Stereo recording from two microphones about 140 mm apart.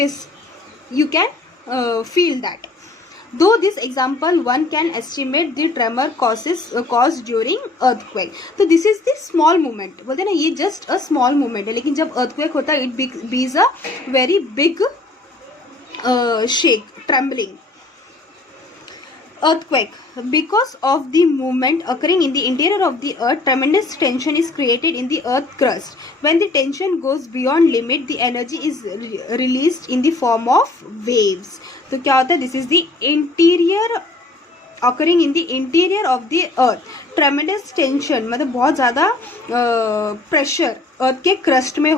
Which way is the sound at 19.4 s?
30° left (ahead or behind).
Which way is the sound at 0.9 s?
25° left (ahead or behind).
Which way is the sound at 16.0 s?
30° left (ahead or behind).